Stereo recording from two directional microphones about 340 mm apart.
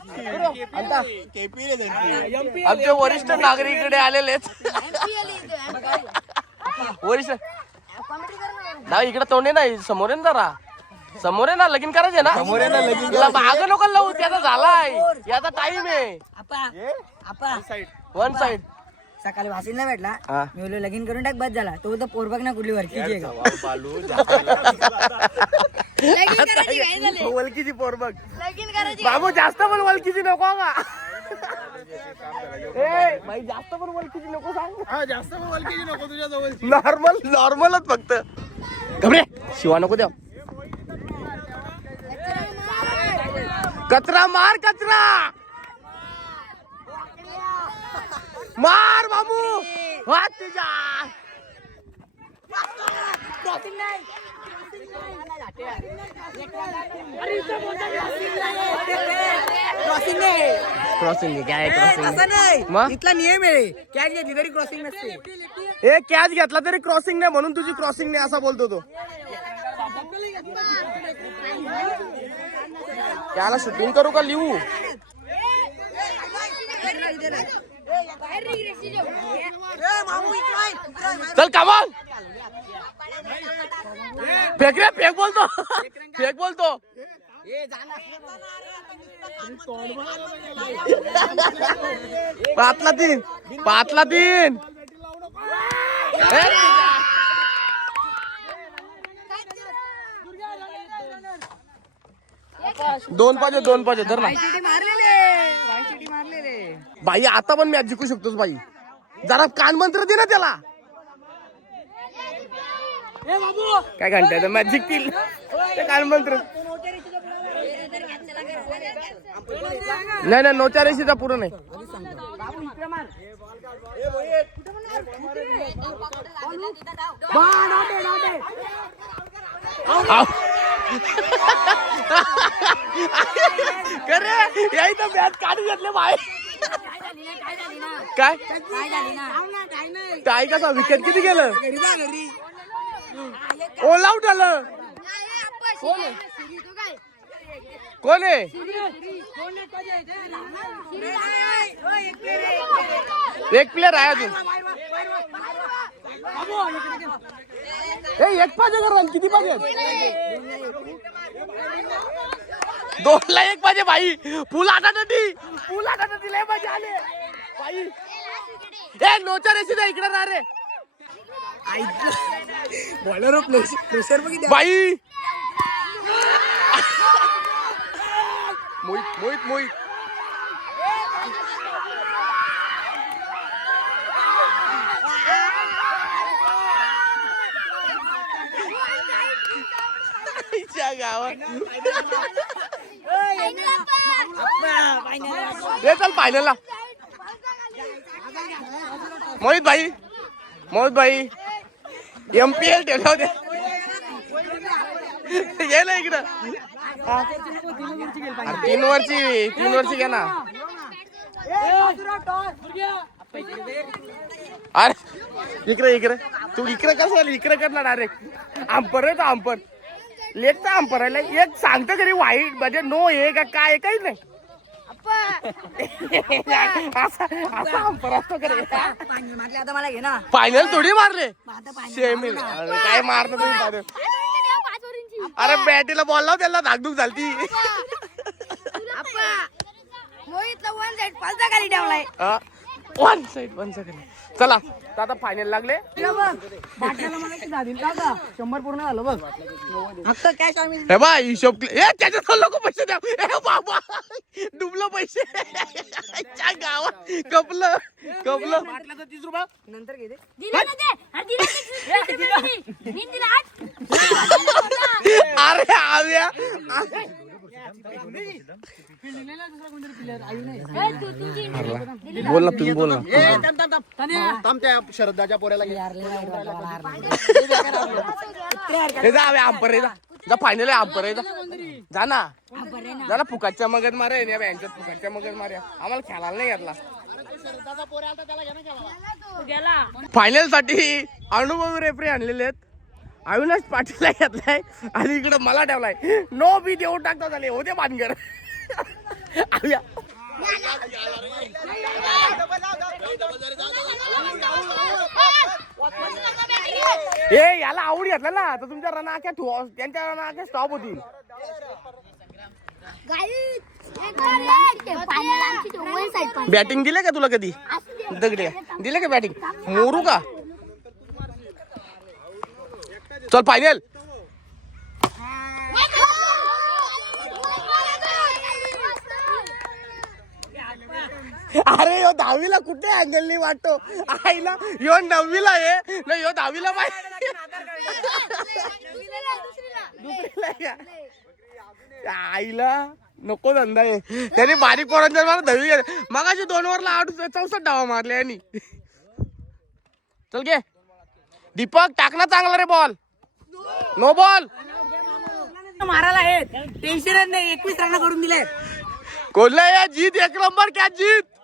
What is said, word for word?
आमचे वरिष्ठ नागरिक इकडे आलेले वरिष्ठ ना इकडे तोंडे नाही समोर आहे ना जरा समोर आहे ना लगीन करायचे ना समोर आहे ना लगीन मागं लोकांना लावू त्याचा झालाय याचा टाइम आहे वन साइड सकाळी वासिल नाही भेटला मी बोललो लगीन करून टाक बस झाला तो बोलतो पोर बघ ना कुठली वरकीची वलकीची पोर बघ बाबू जास्त पण वलकीची नको का ए भाई जास्त पण वलकीची नको सांग हा जास्त पण वलकीची नको तुझ्या जवळ नॉर्मल नॉर्मलच फक्त घबरे शिवा नको द्या कचरा मार कचरा मार बाबू हात तुझ्या क्रॉसिंग काय क्रॉसिंग इथला नियम आहे कॅच घेतली तरी क्रॉसिंग नसते ए कॅच घेतला तरी क्रॉसिंग नाही म्हणून तुझी क्रॉसिंग नाही असा बोलतो तो त्याला शूटिंग करू का लिहू चल कमाल फेक रे फेक बोलतो फेक बोलतो पाचला तीन पाचला तीन दोन पाहिजे दोन पाहिजे धर ना बाई आता पण मॅच जिंकू शकतोस बाई जरा कान मंत्र दे ना त्याला काय घंटा मॅच जिंकतील कान मंत्र नाही नाही नोच्या रेषेचा पुढं नाही करे याही तर मॅच काढून घेतले बाय काय काय कसा विकेट किती गेलं ऑल आउट झालं कोण आहे एक प्लेअर आहे अजून एक पाहिजे रन किती पाहिजे दोन ला एक पाहिजे भाई फुल आटा नदी फुल आटा नदी लय मजा आले भाई ए नोचा रेषेचा इकडे राह रे बॉलर प्रेशर भाई मोहित मोहित मोहित चल फायनलला मोहित भाई मोहितबाई एम पी एल ठेवला होत्या गेलं इकडं तीन वर्षी तीन वर्षी घ्या ना अरे इकडे इकडे तू इकडे कसं आली इकडे कर ना डायरेक्ट आंपर आहे तो आंपर लेख तर आंपर आहे एक सांगतो तरी वाईट म्हणजे नो आहे का काय काही नाही फायनल थोडी मारले सेमी काय मारलं तुम्ही अरे बॅटीला बॉल लाव त्याला धाकधूक झालती वन साइड वन सेकंड चला आता फायनल लागले शंभर पूर्ण झालं बघ हे बा हिशोब त्याच्यात नको पैसे द्या बाबा डुबलं पैसे गावात कपलं कपलं तीस रुपये नंतर घेते अरे आव्या बोल ना तुम्ही बोल ना शरदाच्या पोऱ्याला आंपर जा फायनल आहे आंपर जा ना जा ना फुकाटच्या मगज मारे यांच्यात फुकाटच्या मगज मार्या आम्हाला खेळायला नाही घेतला फायनल साठी अनुभवी रेफरी आणलेले आहेत अविनाश पाटीलला घेतलाय आणि इकडे मला ठेवलाय नो बी देऊन टाकता झाले होते बांधकर ए याला आवडी घेतला ना तर तुमच्या रनाख्या त्यांच्या रनाख्या स्टॉप होती बॅटिंग दिले का तुला कधी दगडे दिले का बॅटिंग मोरू का चल फायनल अरे यो दहावीला कुठे अँगलनी वाटतो आईला यो नववीला आहे ना यो दहावीला माहिती आईला नको धंदा आहे त्याने बारीक पोरांच्या मला दहावी मगाशी दोन ओव्हरला आठ चौसष्ट धावा मारले यांनी चल घे दीपक टाकला चांगला रे बॉल नो बॉल मारायला आहे टेन्शन नाही एकवीस रन करून दिले कोल्हा जीत एक नंबर क्या जीत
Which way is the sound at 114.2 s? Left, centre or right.
Left.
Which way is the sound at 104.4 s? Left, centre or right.
Right.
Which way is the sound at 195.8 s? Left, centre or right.
Centre.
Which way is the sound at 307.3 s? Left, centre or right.
Centre.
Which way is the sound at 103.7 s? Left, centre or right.
Centre.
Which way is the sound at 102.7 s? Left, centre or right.
Centre.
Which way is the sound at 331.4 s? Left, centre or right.
Centre.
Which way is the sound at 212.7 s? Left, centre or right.
Centre.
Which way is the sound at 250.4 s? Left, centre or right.
Centre.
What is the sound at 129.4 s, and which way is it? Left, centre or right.
Chatter, centre.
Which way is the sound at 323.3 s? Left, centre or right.
Centre.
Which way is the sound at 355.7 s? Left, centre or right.
Centre.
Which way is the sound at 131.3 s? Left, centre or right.
Centre.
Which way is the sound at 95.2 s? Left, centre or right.
Centre.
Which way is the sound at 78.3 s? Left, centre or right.
Right.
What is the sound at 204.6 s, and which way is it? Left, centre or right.
Chatter, right.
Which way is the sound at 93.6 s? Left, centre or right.
Centre.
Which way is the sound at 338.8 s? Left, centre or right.
Centre.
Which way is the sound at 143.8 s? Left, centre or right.
Centre.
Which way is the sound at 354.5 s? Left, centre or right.
Right.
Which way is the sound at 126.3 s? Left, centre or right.
Centre.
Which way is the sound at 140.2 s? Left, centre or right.
Centre.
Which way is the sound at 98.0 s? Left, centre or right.
Centre.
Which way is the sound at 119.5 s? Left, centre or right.
Centre.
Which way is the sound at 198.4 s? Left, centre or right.
Right.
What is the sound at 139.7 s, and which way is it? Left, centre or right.
Speech, right.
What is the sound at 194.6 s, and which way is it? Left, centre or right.
Speech, left.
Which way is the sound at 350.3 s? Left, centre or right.
Centre.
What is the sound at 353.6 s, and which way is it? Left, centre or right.
Speech, right.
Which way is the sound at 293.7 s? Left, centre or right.
Centre.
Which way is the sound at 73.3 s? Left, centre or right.
Centre.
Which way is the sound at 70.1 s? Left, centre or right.
Right.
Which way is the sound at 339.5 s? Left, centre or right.
Left.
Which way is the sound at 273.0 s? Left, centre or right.
Left.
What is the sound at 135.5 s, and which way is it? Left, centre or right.
A man's voice, centre.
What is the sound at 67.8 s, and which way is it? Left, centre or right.
Speech, centre.